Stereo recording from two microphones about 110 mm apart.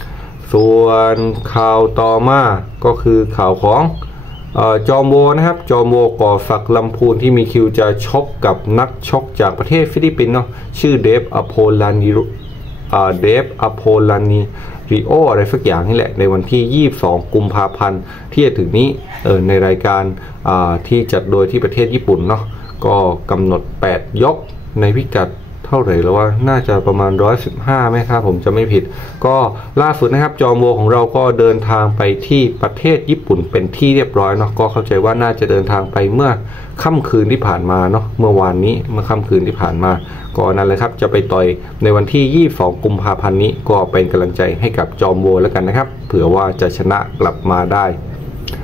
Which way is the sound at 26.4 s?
5° left (ahead or behind).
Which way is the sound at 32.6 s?
15° left (ahead or behind).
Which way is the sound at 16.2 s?
20° left (ahead or behind).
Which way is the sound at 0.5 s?
10° left (ahead or behind).